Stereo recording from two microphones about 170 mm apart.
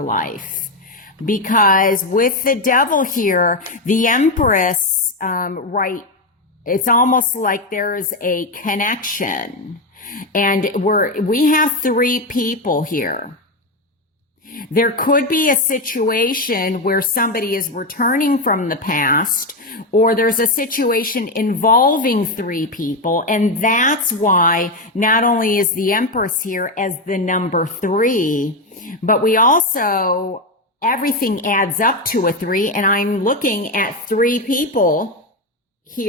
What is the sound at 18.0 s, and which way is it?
Speech, 55° left (ahead or behind).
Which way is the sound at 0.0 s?
50° left (ahead or behind).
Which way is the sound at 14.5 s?
55° left (ahead or behind).